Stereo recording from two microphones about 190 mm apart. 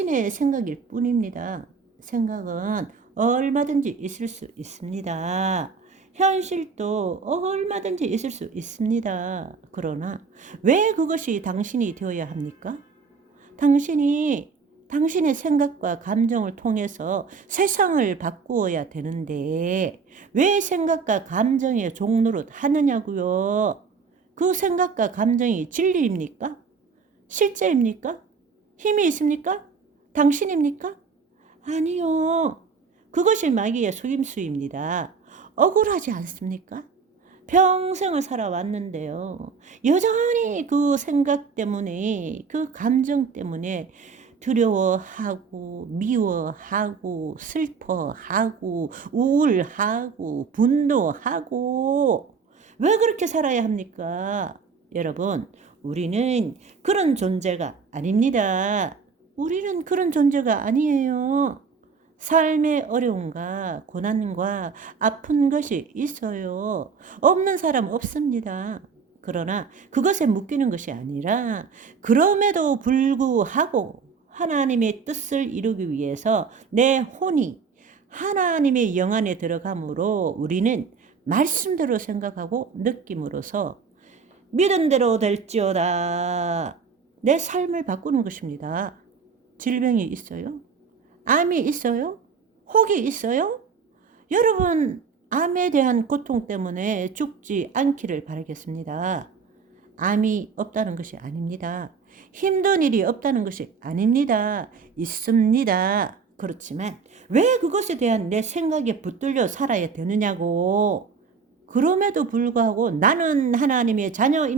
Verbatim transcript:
본인의 생각일 뿐입니다. 생각은 얼마든지 있을 수 있습니다. 현실도 얼마든지 있을 수 있습니다. 그러나 왜 그것이 당신이 되어야 합니까? 당신이 당신의 생각과 감정을 통해서 세상을 바꾸어야 되는데 왜 생각과 감정의 종로를 하느냐고요? 그 생각과 감정이 진리입니까? 실제입니까? 힘이 있습니까? 당신입니까? 아니요. 그것이 마귀의 속임수입니다. 억울하지 않습니까? 평생을 살아왔는데요. 여전히 그 생각 때문에, 그 감정 때문에 두려워하고 미워하고 슬퍼하고 우울하고 분노하고 왜 그렇게 살아야 합니까? 여러분, 우리는 그런 존재가 아닙니다. 우리는 그런 존재가 아니에요. 삶의 어려움과 고난과 아픈 것이 있어요. 없는 사람 없습니다. 그러나 그것에 묶이는 것이 아니라 그럼에도 불구하고 하나님의 뜻을 이루기 위해서 내 혼이 하나님의 영 안에 들어감으로 우리는 말씀대로 생각하고 느낌으로서 믿은 대로 될지어다. 내 삶을 바꾸는 것입니다. 질병이 있어요? 암이 있어요? 혹이 있어요? 여러분, 암에 대한 고통 때문에 죽지 않기를 바라겠습니다. 암이 없다는 것이 아닙니다. 힘든 일이 없다는 것이 아닙니다. 있습니다. 그렇지만 왜 그것에 대한 내 생각에 붙들려 살아야 되느냐고. 그럼에도 불구하고 나는 하나님의 자녀입니다.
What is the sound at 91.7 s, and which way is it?
Speech, 45° right (ahead or behind).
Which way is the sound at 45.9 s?
45° right (ahead or behind).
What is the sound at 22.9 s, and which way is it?
A woman's voice, 45° right (ahead or behind).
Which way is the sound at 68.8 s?
40° right (ahead or behind).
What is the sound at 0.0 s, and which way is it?
A woman's voice, 40° right (ahead or behind).